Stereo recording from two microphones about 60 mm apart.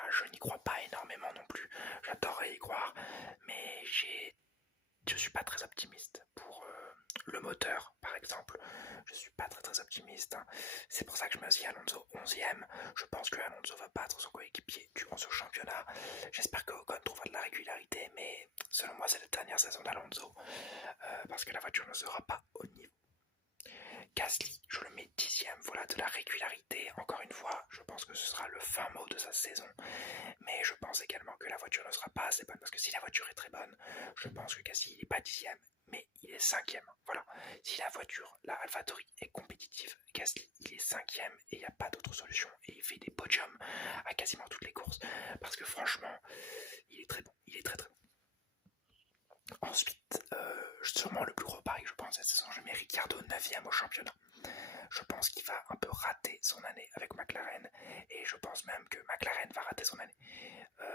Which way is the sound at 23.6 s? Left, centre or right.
Left.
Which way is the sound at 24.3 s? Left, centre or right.
Centre.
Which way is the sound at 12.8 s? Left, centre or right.
Left.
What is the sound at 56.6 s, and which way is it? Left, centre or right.
Whispering, left.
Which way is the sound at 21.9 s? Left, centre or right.
Left.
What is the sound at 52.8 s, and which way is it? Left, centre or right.
Whispering, left.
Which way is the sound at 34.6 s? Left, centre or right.
Left.